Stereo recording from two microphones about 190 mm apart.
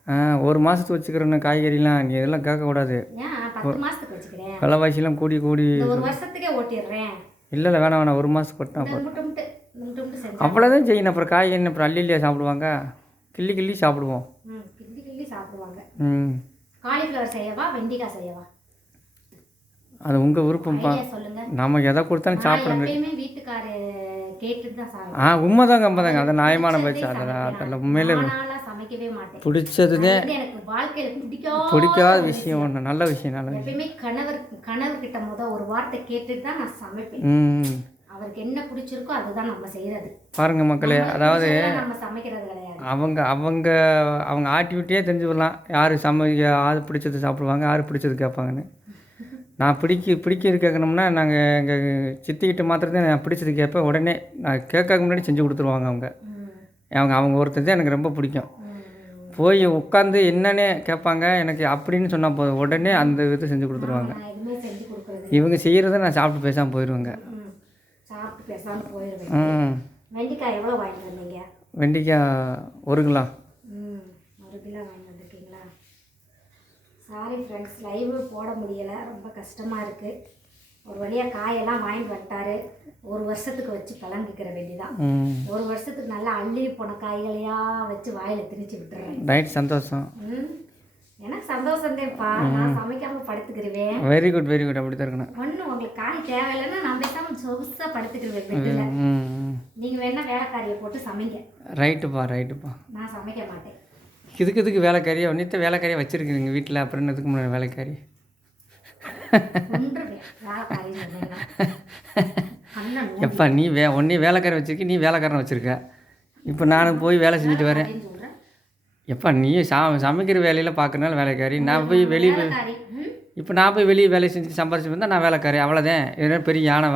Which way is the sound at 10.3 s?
10° left (ahead or behind).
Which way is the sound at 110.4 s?
Centre (ahead or behind).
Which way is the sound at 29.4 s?
25° left (ahead or behind).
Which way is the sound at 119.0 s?
5° right (ahead or behind).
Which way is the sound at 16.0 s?
10° left (ahead or behind).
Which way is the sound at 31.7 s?
15° left (ahead or behind).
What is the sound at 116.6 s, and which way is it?
Speech, 10° left (ahead or behind).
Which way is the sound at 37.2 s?
10° left (ahead or behind).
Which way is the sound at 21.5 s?
5° left (ahead or behind).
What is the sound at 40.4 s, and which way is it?
A man's voice, 5° left (ahead or behind).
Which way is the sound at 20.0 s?
10° left (ahead or behind).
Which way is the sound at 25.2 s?
5° left (ahead or behind).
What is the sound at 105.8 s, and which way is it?
Speech, centre (ahead or behind).